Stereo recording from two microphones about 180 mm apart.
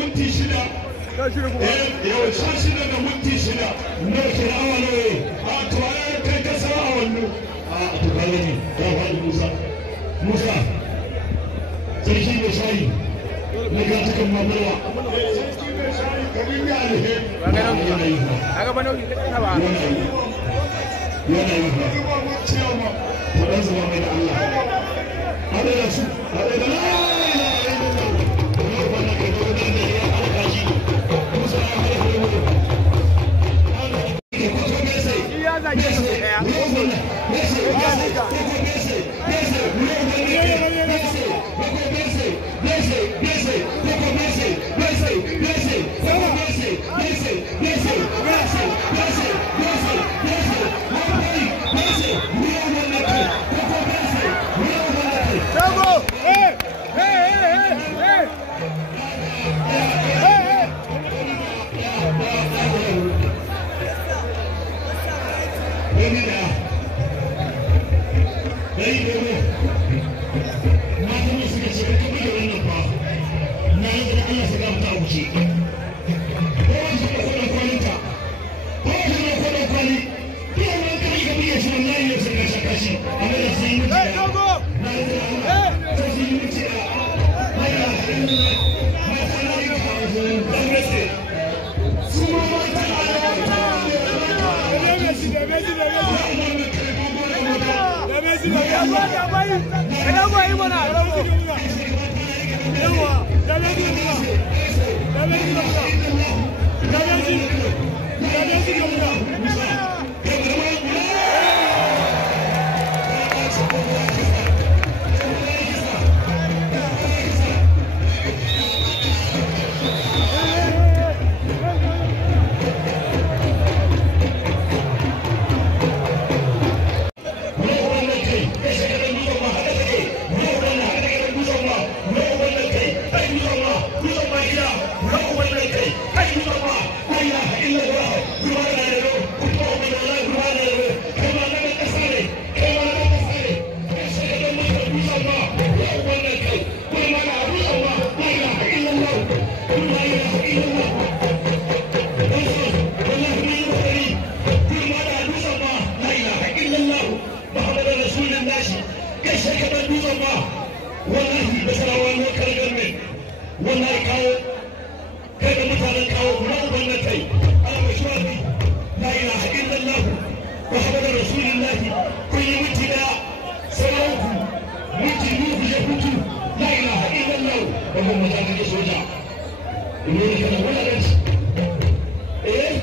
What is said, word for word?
minti shida yau sha shida da minti shida ne ke awa ne a to ai kai ka sa a wannan a to kaga ne ya faɗi Musa Musa sarki mai shayi na ga cikin mamarwa sarki mai shayi kabin ya alhe kaga ba nauyi ka ba yana yi ba to dan zuwa mai da Allah hada da su hada da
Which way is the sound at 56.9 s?
65° left (ahead or behind).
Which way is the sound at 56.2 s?
45° left (ahead or behind).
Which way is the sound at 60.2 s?
55° left (ahead or behind).